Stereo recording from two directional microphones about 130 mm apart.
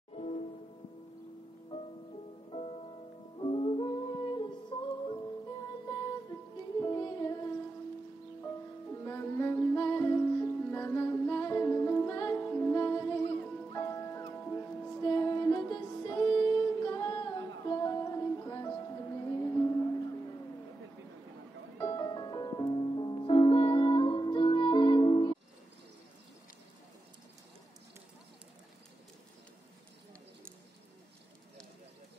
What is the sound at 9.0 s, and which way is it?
Music, 20° left (ahead or behind).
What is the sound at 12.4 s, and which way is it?
Music, 10° left (ahead or behind).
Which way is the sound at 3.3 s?
45° left (ahead or behind).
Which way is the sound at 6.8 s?
35° left (ahead or behind).